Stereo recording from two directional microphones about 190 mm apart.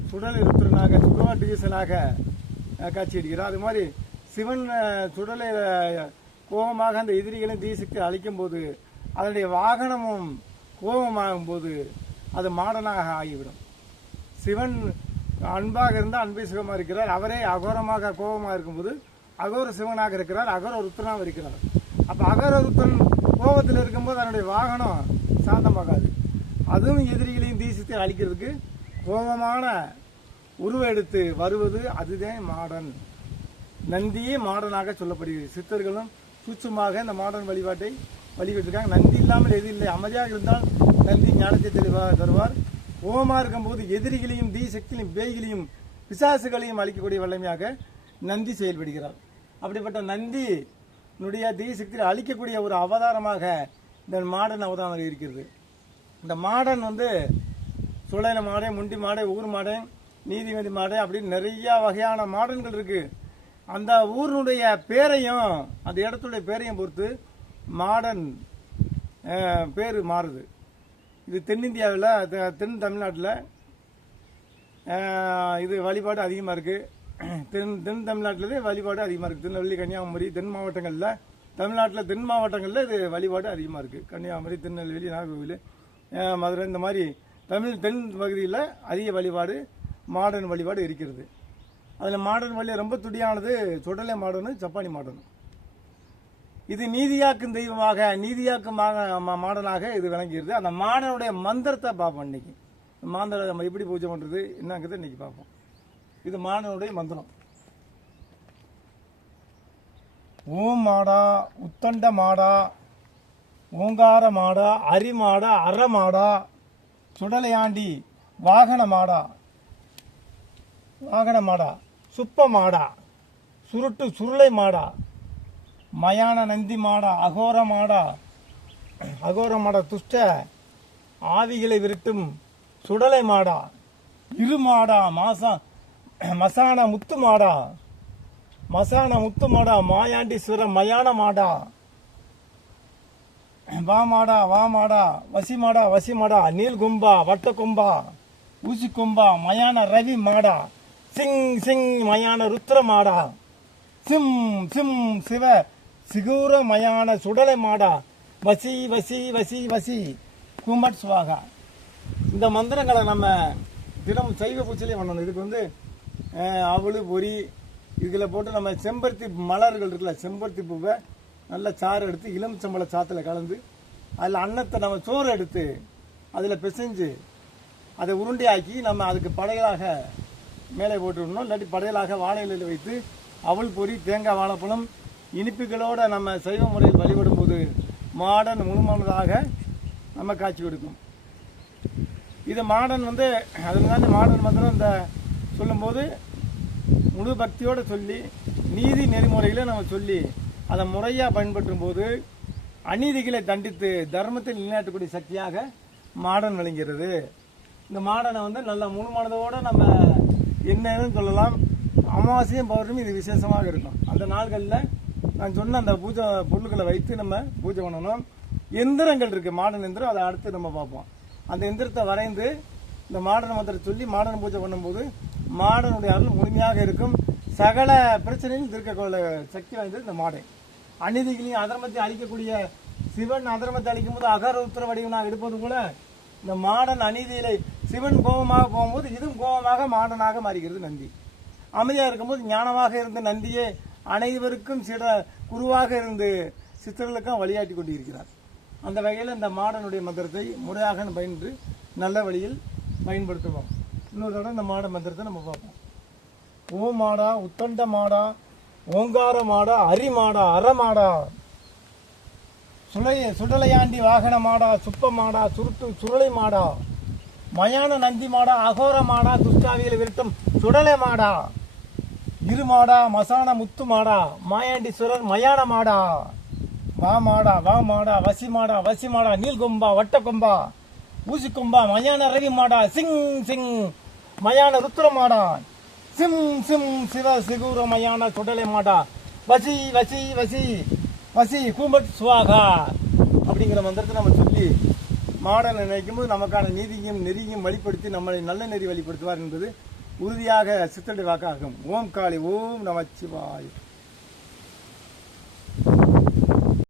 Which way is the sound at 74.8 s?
10° right (ahead or behind).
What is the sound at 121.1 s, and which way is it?
Speech, 40° right (ahead or behind).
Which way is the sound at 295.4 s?
15° right (ahead or behind).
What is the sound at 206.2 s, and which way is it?
Speech, 10° right (ahead or behind).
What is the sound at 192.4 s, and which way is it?
Speech, 5° right (ahead or behind).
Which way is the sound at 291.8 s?
30° right (ahead or behind).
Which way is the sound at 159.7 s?
15° right (ahead or behind).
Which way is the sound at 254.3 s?
15° right (ahead or behind).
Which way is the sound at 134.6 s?
45° right (ahead or behind).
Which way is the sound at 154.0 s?
25° right (ahead or behind).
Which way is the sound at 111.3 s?
45° right (ahead or behind).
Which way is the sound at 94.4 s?
15° right (ahead or behind).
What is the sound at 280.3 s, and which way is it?
Speech, 10° right (ahead or behind).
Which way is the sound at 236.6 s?
15° right (ahead or behind).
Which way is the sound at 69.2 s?
10° right (ahead or behind).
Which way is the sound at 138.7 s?
40° right (ahead or behind).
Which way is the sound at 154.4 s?
45° right (ahead or behind).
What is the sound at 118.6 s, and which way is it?
A man's voice, 40° right (ahead or behind).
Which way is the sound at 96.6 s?
10° right (ahead or behind).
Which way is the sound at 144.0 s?
45° right (ahead or behind).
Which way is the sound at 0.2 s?
10° right (ahead or behind).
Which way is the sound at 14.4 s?
10° right (ahead or behind).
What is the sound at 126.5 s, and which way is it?
A man's voice, 40° right (ahead or behind).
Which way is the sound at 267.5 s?
20° right (ahead or behind).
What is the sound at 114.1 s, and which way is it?
Speech, 40° right (ahead or behind).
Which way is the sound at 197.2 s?
10° right (ahead or behind).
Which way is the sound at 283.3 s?
30° right (ahead or behind).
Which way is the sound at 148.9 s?
35° right (ahead or behind).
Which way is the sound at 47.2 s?
10° right (ahead or behind).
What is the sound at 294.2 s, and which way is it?
Speech, 15° right (ahead or behind).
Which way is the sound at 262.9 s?
35° right (ahead or behind).